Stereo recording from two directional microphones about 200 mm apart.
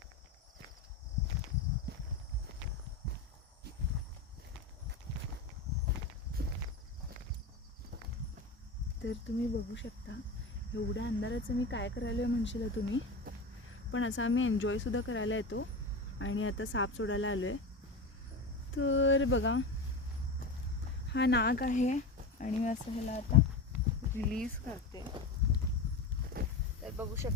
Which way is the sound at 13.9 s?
75° left (ahead or behind).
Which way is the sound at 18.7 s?
75° left (ahead or behind).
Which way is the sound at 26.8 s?
10° right (ahead or behind).